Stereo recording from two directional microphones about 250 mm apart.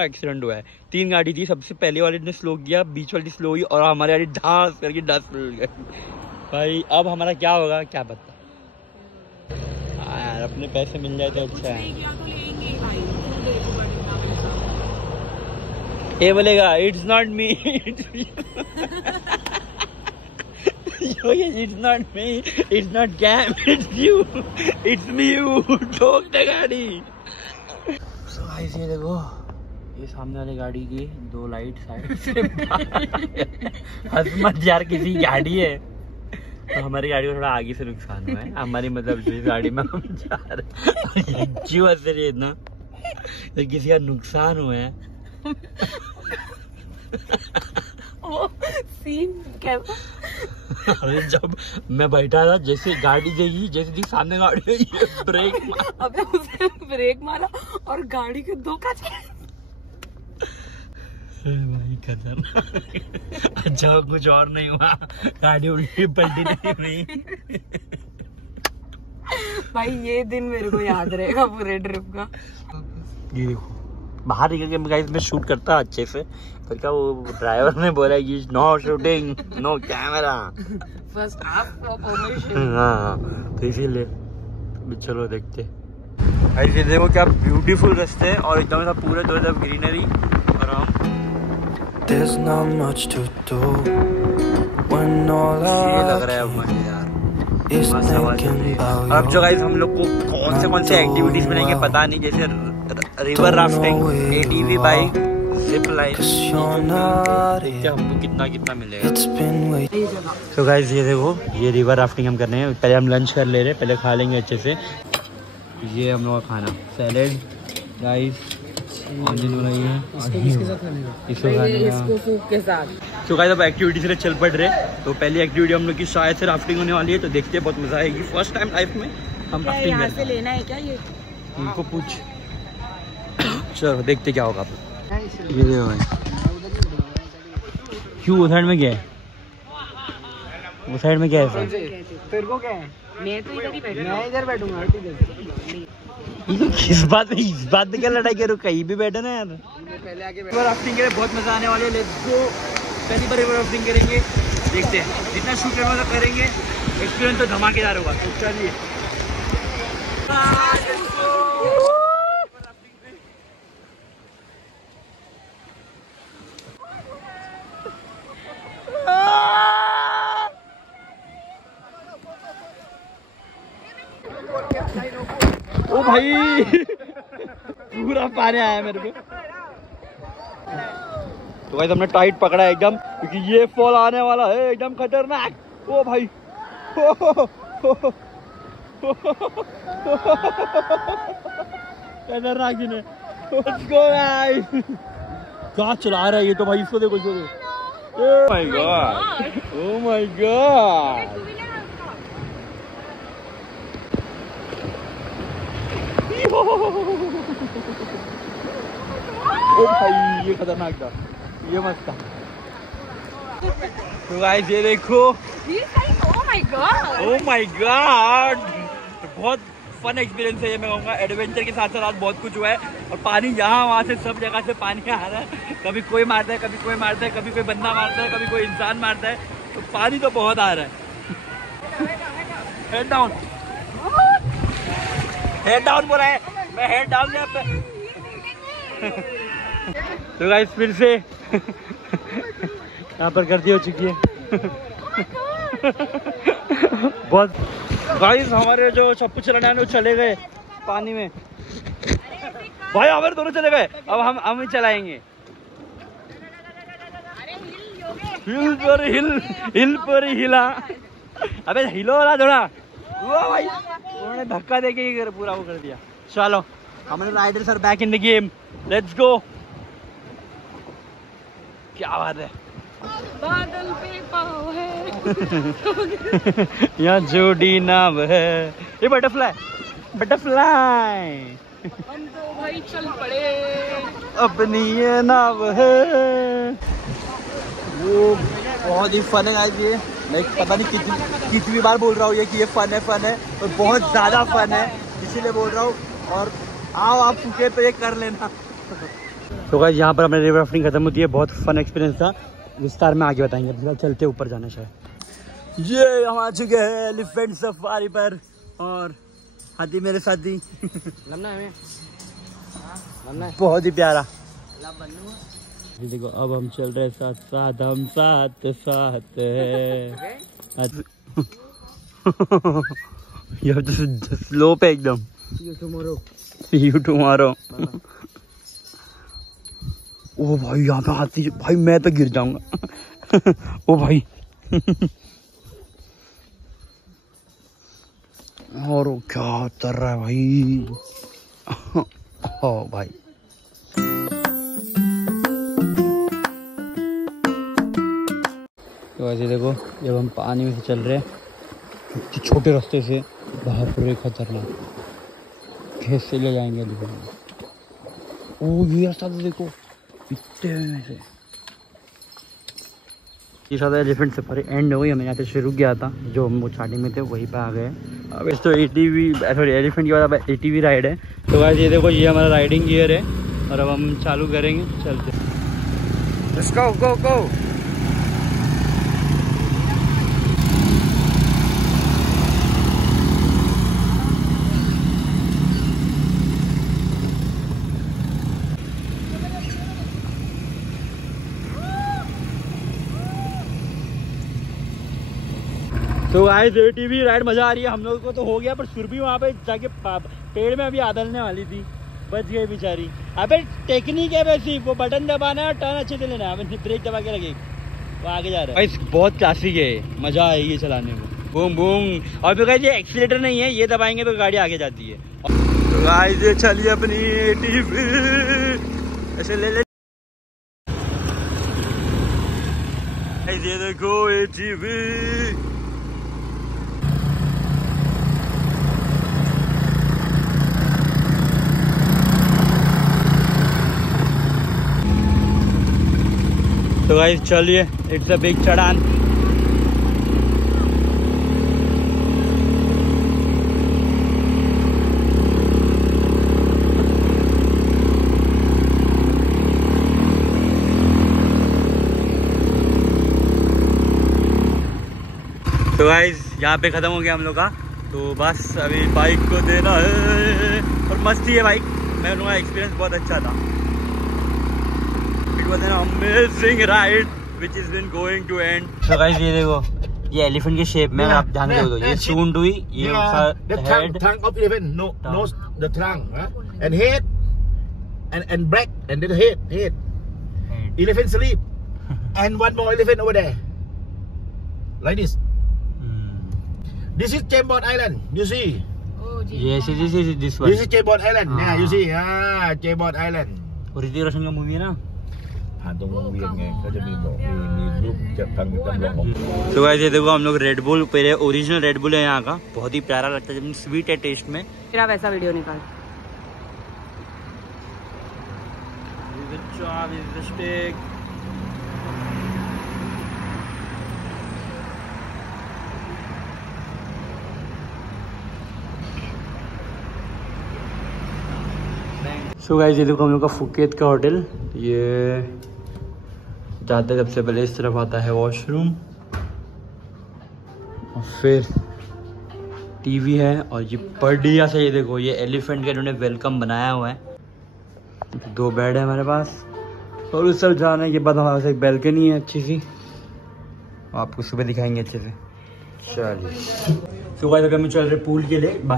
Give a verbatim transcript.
Accident हुआ है। तीन गाड़ी थी, सबसे पहले वाले ने स्लो किया, बीच वाली स्लो हुई और हमारे वाली ढांस करके डस गई भाई। अब हमारा क्या होगा क्या पता यार, अपने पैसे मिल जाए तो अच्छा है। ये बोलेगा it's not me, it's not me, it's not cam, it's you, it's me you, ठोक दे गाड़ी। सो गाइस ये देखो, ये सामने वाली गाड़ी की दो लाइट साइड से हंस मत यार, किसी गाड़ी है। तो हमारी गाड़ी को थोड़ा आगे से नुकसान हुआ है, हमारी मतलब जिस गाड़ी में हम जा रहे हैं क्यों हंस रही है इतना, तो किसी का नुकसान हुआ है। वो सीन कैसा, अरे जब मैं बैठा था, जैसे गाड़ी गई, जैसे थी सामने गाड़ी गई, ब्रेक मारा, अबे उसने ब्रेक मारा और गाड़ी के दो कांच भाई खतरनाक। अच्छा कुछ और नहीं हुआ, गाड़ी उल्टी पलटी नहीं हुई भाई। ये दिन मेरे को याद रहेगा पूरे ट्रिप का। ये देखो बाहर निकल के मैं गाइस मैं शूट करता अच्छे से, पर क्या वो ड्राइवर ने बोला कि no shooting, no camera, first ask for permission. हाँ तो इसीलिए चलो देखते। गाइस ये देखो क्या ब्यूटीफुल रास्ते है और एकदम सा पूरे दो तरफ ग्रीनरी और हम। There's not much to do when all I लग रहा है अब मजेदार इस तक। अब जो गाइस हम लोग को कौन से कौन से एक्टिविटीज बनाएंगे पता नहीं, जैसे river rafting, ATV bike, zip line, क्या हमको कितना कितना मिलेगा। तो गाइस ये देखो ये रिवर राफ्टिंग हम कर रहे हैं। पहले हम लंच कर ले रहे हैं, पहले खा लेंगे अच्छे से। ये हम लोग का खाना सैलेड राइस तो गाइस अब एक्टिविटी से चल पड़ रहे। तो पहली एक्टिविटी हम लोग की शायद से राफ्टिंग होने वाली है, तो देखते हैं बहुत मजा आएगी। फर्स्ट टाइम लाइफ में हम राफ्टिंग कर रहे हैं। लेना है क्या ये इनको पूछ, चलो देखते क्या होगा। ये देखो भाई क्यों वो साइड में क्या है, वो साइड में क्या है, तेरे को क्या है? मैं तो इधर ही बैठूंगा, मैं इधर बैठूंगा। किस बात में इस बात में क्या लड़ाई करो, कहीं भी बैठे ना यार। पहले आगे रिवर राफ्टिंग के लिए बहुत मजा आने वाली है। लेट्स गो, पहली बार रिवर राफ्टिंग करेंगे, देखते हैं जितना शूट करना होगा करेंगे। एक्सपीरियंस तो धमाकेदार होगा। तो चलिए ओ भाई पूरा पानी आया मेरे को। तो भाई हमने टाइट पकड़ा है एकदम, क्योंकि ये फॉल आने वाला है एकदम खतरनाक। ओ भाई ओ हो हो हो खतरनाक जी ने। कहाँ चला रहा है ये तो भाई, इसको देखो इसको देखो। Oh my God, oh my God. ओ भाई ये खतरनाक था, ये मस्त था। तो गाइस ये देखो, oh my God, oh my God, बहुत फन एक्सपीरियंस है ये, मैं कहूँगा। एडवेंचर के साथ साथ बहुत कुछ हुआ है। और पानी यहाँ वहाँ से सब जगह से पानी आ रहा है। कभी कोई मारता है, कभी कोई मारता है, कभी कोई बंदा मारता है, कभी कोई इंसान मारता है। तो पानी तो बहुत आ रहा है। हेड डाउन, हेड डाउन बोला है, मैं हेड डाउन यहाँ पे। तो गाइस फिर से यहाँ पर गर्दी हो चुकी है बहुत। गाइस हमारे जो चप्पू चलाने वाले चले गए पानी में भाई, हमारे दोनों चले गए। अब हम हम ही चलाएंगे। हिल पर हिल, हिल पर हिला। अबे हिलो वाला थोड़ा वो भाई, उन्होंने धक्का देके ही पूरा वो कर दिया। चलो हमारे Riders are back in the game, let's go. क्या बात है, बादल पे पाव है यहाँ जोड़ी नाव है। ये बटरफ्लाई, बटरफ्लाई हम तो भाई चल पड़े अपनी ये नाव है। वो बहुत ही फन है गाइस ये, मैं पता नहीं कितनी कितनी बार बोल रहा हूँ ये कि ये फन है फन है और बहुत ज़्यादा फन है, इसीलिए बोल रहा हूँ। और आओ आप फुकेट तो ये कर लेना। तो गाइस यहाँ पर हमारी रिवर राफ्टिंग खत्म होती है, बहुत फन एक्सपीरियंस था, विस्तार में आगे बताएंगे। फिलहाल चलते ऊपर जाना शायद। ये हम आ चुके हैं एलिफेंट सफारी पर और हाथी मेरे साथी लमना है लमना है। बहुत ही प्यारा। देखो अब हम चल रहे साथ साथ, हम साथ साथ है। ये तो स्लोप है एकदम। See you tomorrow. See you tomorrow. ओ भाई यहाँ पे हाथी, भाई मैं तो गिर जाऊंगा। ओ भाई और क्या कर रहा है भाई। ओ भाई तो वैसे देखो जब हम पानी में से चल रहे हैं इतने छोटे रास्ते से, बाहर पूरे खतरनाक, कैसे ले जाएंगे देखो। ओ ये रास्ता तो देखो इतने में से। ये सारा एलिफेंट सफारी एंड हो गई। हमें यहाँ से शुरू किया था, जो हम वो स्टार्टिंग में थे वहीं पे आ गए। अब इस तो एटीवी सॉरी एलिफेंट की बात अब एटीवी राइड है। तो गाइस ये देखो ये हमारा राइडिंग गियर है और अब हम चालू करेंगे, चलते। Let's go, go, go. तो गाइस एटीवी राइड मजा आ रही है हम लोग को तो हो गया, पर सुरभि वहाँ पे जाके पेड़ में अभी आदलने वाली थी, बच गई बेचारी। अबे टेक्निक है वैसी, वो बटन दबाना है और टर्न अच्छे से लेना है, अबे ब्रेक दबा के लगे वो आगे जा रहा है। गाइस बहुत क्लासिक है, मजा आएगी चलाने में। Boom boom. और तो गाइस ये एक्सीलेटर नहीं है, ये दबाएंगे तो गाड़ी आगे जाती है। तो गाइस ये चलिए अपनी एटीवी ऐसे ले ले। ये देखो एटीवी तो गाइस चलिए, इट्स अ बिग चढ़ान। तो गाइस यहाँ पे खत्म हो गया हम लोग का, तो बस अभी बाइक को देना है। और मस्ती है बाइक, मैं उनका एक्सपीरियंस बहुत अच्छा था। It was an amazing ride which is been going to end. So guys ये देखो ये एलिफेंट के शेप में, आप ध्यान दो, ये सूंड हुई, ये the trunk trunk of elephant, no nose the trunk and head and and back and then head head elephant sleep and one more elephant over there like this. This is Chambord Island, you see. Oh yes, this is this one. This is Chambord Island. Yeah, you see, ah Chambord Island. और ऋतिक रोशन का movie है ना, तो guys ये देखो हम लोग red bull पे, ओरिजिनल रेड बुल है यहाँ का, बहुत ही प्यारा लगता है, स्वीट है टेस्ट में। फिर आप ऐसा वीडियो निकाल। सो गाइस ये देखो हम लोग का फुकेत का होटल, ये जाते हैं सबसे पहले इस तरफ आता है वॉशरूम, और फिर टीवी है, और ये बढ़िया से ये देखो ये एलिफेंट के इन्होंने वेलकम बनाया हुआ है। दो बेड है हमारे पास, और उस तरफ जाने के बाद हमारे पास एक बैल्कनी है अच्छी सी, आपको सुबह दिखाएंगे अच्छे से। चलिए तो गाइस अगर हम चल रहे पूल के लिए।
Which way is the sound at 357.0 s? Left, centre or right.
Centre.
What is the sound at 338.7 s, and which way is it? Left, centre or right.
Speech, centre.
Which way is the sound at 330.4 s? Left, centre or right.
Centre.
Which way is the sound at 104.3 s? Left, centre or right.
Centre.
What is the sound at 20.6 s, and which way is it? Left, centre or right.
A man's voice, centre.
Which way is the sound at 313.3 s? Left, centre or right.
Centre.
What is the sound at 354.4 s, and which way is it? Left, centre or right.
Speech, centre.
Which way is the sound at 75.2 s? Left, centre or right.
Centre.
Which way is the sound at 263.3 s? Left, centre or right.
Centre.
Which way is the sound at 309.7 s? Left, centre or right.
Centre.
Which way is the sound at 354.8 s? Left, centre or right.
Centre.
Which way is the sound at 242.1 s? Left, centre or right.
Centre.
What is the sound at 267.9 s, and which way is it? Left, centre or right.
Speech, centre.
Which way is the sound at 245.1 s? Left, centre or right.
Centre.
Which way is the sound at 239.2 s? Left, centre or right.
Left.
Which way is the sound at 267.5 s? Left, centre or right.
Centre.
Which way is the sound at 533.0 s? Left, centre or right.
Centre.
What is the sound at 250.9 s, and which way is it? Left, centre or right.
Speech, centre.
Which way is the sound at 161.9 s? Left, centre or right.
Centre.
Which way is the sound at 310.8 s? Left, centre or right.
Right.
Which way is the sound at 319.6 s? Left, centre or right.
Right.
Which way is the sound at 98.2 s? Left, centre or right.
Centre.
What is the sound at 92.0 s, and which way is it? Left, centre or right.
Speech, centre.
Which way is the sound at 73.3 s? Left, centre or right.
Centre.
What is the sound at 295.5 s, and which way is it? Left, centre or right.
Speech, centre.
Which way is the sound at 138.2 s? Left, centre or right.
Centre.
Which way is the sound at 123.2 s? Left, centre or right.
Centre.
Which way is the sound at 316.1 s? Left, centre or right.
Right.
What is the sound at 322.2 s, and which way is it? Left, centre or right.
A man's voice, centre.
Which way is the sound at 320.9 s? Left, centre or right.
Centre.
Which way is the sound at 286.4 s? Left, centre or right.
Centre.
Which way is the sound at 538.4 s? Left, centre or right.
Centre.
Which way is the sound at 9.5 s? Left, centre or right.
Centre.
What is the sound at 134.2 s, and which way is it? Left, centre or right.
A man's voice, centre.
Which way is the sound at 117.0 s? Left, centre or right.
Left.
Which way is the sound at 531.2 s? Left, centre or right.
Centre.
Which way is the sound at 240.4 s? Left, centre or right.
Centre.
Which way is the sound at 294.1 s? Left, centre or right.
Centre.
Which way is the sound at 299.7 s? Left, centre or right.
Centre.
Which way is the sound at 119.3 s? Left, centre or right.
Left.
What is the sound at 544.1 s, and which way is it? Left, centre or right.
A man's voice, centre.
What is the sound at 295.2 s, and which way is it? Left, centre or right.
Boat, centre.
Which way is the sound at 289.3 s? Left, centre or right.
Centre.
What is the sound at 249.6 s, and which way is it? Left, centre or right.
Speech, left.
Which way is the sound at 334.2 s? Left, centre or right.
Centre.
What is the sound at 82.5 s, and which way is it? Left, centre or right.
Speech, centre.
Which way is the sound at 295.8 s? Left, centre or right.
Centre.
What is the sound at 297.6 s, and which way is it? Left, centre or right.
Speech, centre.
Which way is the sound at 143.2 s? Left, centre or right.
Centre.